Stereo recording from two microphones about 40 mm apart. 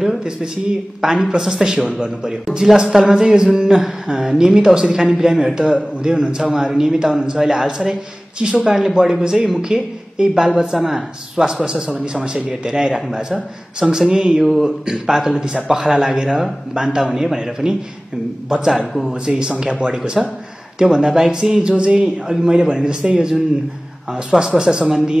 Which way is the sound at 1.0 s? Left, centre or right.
Centre.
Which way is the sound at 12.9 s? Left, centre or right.
Centre.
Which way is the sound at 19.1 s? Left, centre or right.
Right.